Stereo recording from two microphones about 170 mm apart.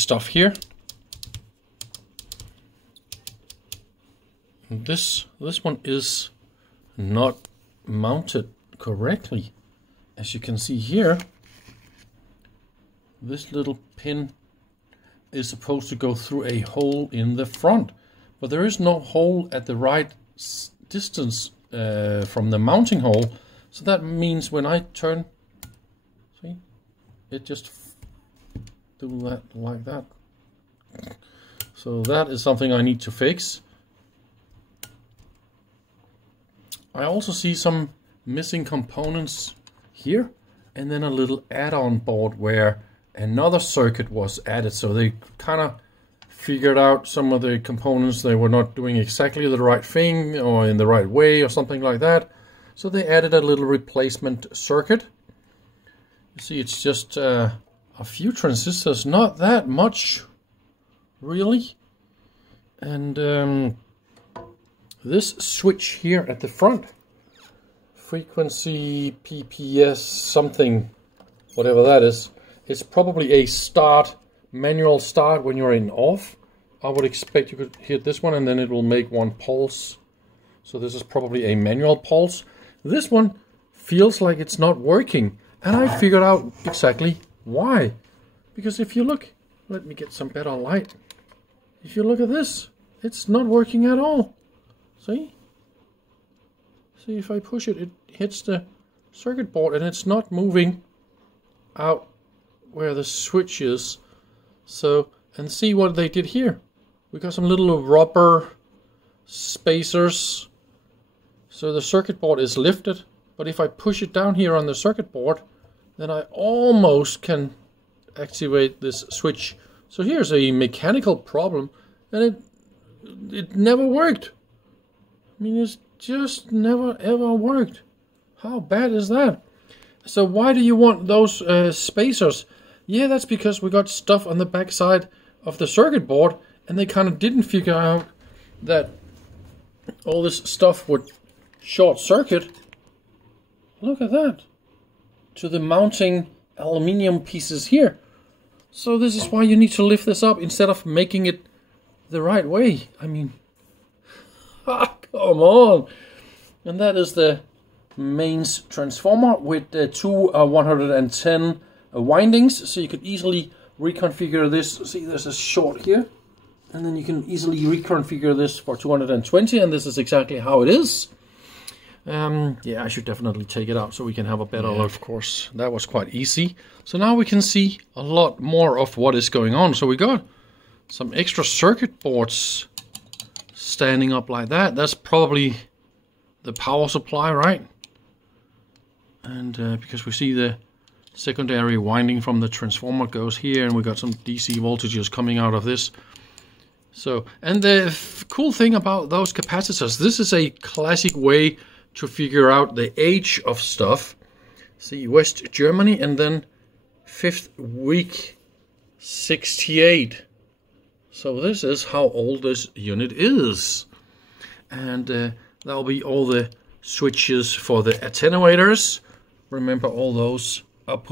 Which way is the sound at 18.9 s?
20° left (ahead or behind).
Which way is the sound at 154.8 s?
Centre (ahead or behind).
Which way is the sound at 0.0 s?
40° left (ahead or behind).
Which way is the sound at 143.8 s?
Centre (ahead or behind).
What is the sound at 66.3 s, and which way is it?
Speech, 20° left (ahead or behind).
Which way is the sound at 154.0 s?
Centre (ahead or behind).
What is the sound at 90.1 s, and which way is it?
Speech, 20° left (ahead or behind).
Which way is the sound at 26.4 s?
25° left (ahead or behind).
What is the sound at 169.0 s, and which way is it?
Speech, 15° right (ahead or behind).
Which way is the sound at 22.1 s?
20° left (ahead or behind).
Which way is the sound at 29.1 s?
20° left (ahead or behind).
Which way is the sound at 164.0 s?
15° right (ahead or behind).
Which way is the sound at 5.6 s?
25° left (ahead or behind).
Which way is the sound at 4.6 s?
40° left (ahead or behind).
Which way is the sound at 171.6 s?
5° right (ahead or behind).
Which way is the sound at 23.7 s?
35° left (ahead or behind).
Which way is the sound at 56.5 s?
25° left (ahead or behind).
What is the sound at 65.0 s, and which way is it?
Speech, 30° left (ahead or behind).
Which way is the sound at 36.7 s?
40° left (ahead or behind).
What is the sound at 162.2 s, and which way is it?
Speech, 35° right (ahead or behind).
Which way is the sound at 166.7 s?
20° right (ahead or behind).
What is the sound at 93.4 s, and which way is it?
Speech, centre (ahead or behind).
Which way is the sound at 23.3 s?
35° left (ahead or behind).